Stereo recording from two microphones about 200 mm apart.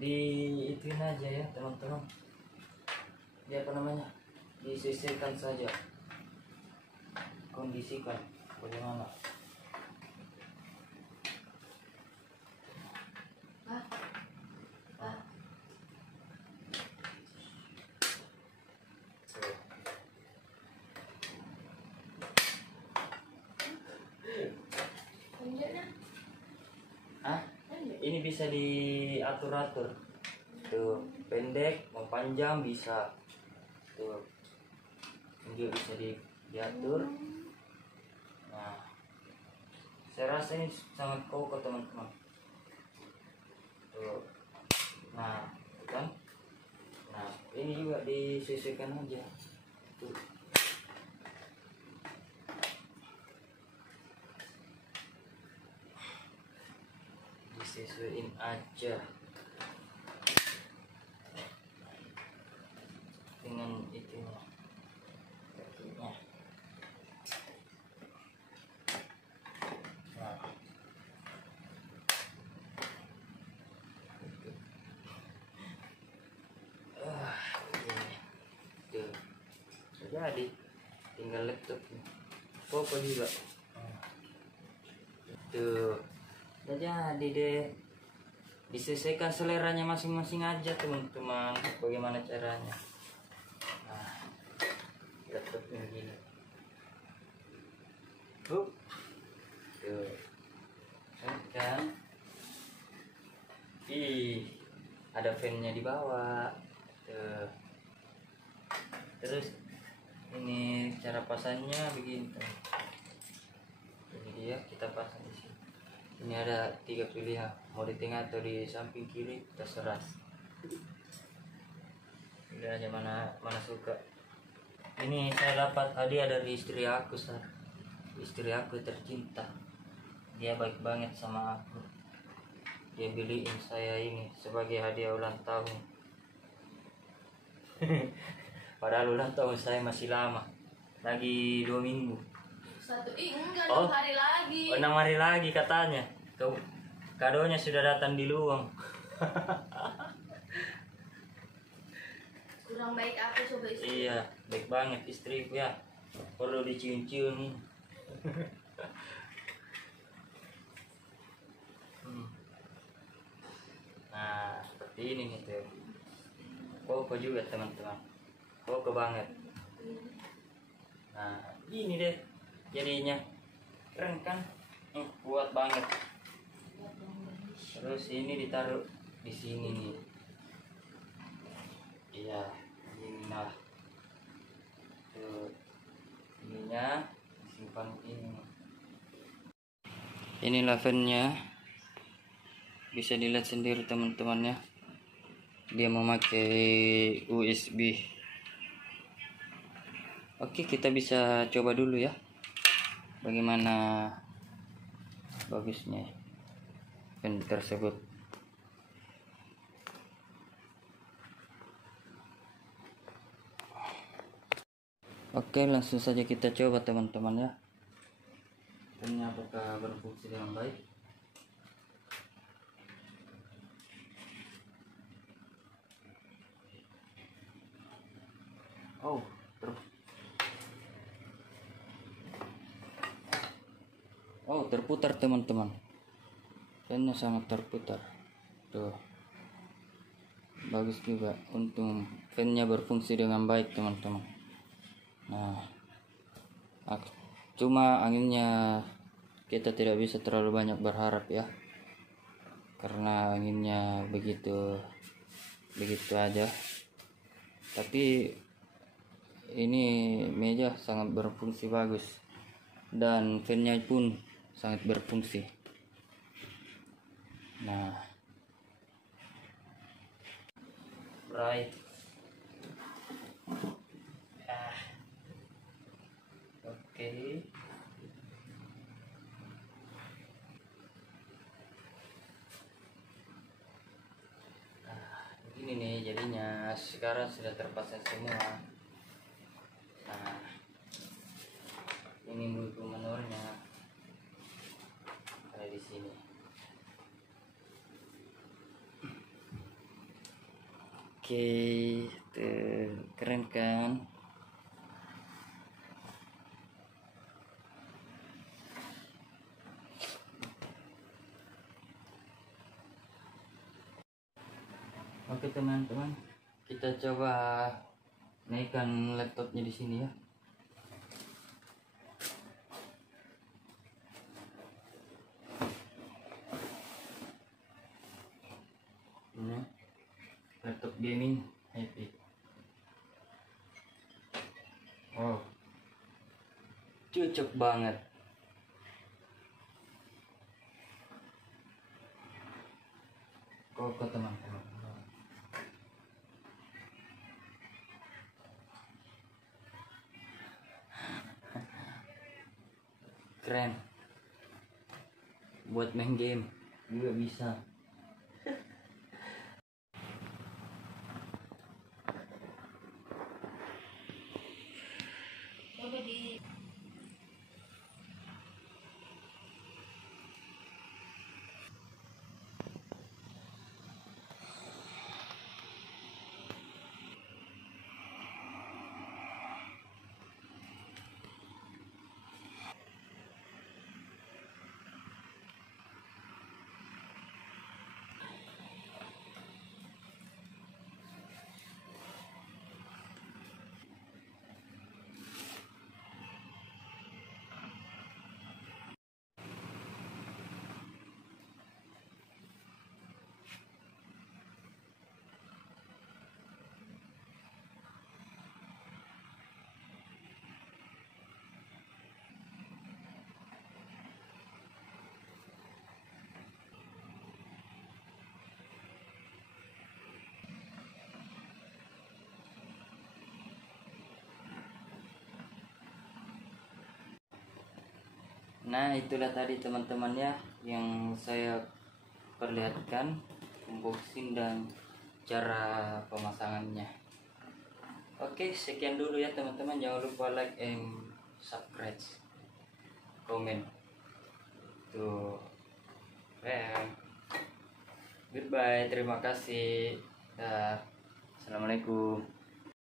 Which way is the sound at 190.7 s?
5° left (ahead or behind).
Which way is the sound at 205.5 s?
5° left (ahead or behind).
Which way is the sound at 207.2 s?
5° right (ahead or behind).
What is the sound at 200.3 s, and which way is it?
Speech, 5° left (ahead or behind).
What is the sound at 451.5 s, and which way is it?
Speech, 5° left (ahead or behind).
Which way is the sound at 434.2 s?
5° left (ahead or behind).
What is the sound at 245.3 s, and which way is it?
Speech, 30° right (ahead or behind).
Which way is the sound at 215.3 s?
25° right (ahead or behind).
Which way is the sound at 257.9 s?
30° right (ahead or behind).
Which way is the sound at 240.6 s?
20° right (ahead or behind).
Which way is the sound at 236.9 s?
30° right (ahead or behind).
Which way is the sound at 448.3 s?
Centre (ahead or behind).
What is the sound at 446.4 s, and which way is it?
Speech, centre (ahead or behind).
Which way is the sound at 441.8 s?
Centre (ahead or behind).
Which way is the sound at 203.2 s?
Centre (ahead or behind).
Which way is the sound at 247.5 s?
25° right (ahead or behind).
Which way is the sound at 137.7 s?
10° right (ahead or behind).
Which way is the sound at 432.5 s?
10° right (ahead or behind).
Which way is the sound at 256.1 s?
35° right (ahead or behind).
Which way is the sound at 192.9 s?
Centre (ahead or behind).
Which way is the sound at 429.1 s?
5° right (ahead or behind).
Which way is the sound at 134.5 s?
5° right (ahead or behind).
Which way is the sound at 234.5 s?
45° right (ahead or behind).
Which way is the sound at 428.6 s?
5° right (ahead or behind).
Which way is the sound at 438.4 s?
Centre (ahead or behind).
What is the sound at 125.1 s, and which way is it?
Dishes, 5° left (ahead or behind).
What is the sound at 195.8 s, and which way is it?
Speech, 15° left (ahead or behind).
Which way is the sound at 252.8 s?
30° right (ahead or behind).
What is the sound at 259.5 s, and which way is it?
Speech, 25° right (ahead or behind).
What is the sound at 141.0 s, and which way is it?
Dishes, centre (ahead or behind).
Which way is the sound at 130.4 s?
5° left (ahead or behind).